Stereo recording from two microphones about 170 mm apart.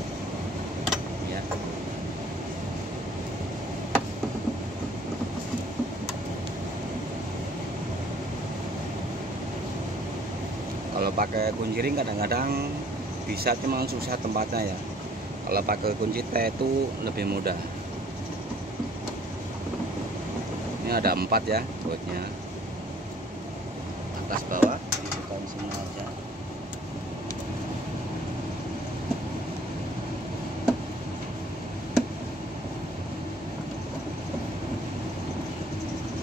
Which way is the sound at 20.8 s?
65° right (ahead or behind).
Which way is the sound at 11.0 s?
60° right (ahead or behind).